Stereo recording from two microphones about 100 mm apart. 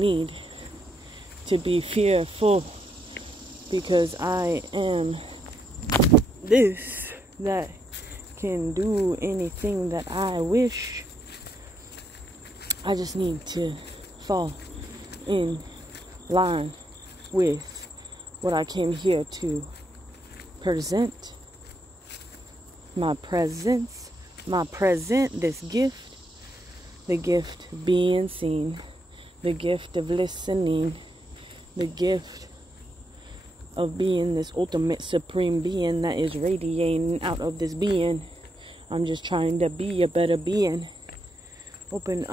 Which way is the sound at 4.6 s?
55° right (ahead or behind).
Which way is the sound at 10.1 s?
45° right (ahead or behind).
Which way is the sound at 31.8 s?
45° right (ahead or behind).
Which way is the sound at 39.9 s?
65° right (ahead or behind).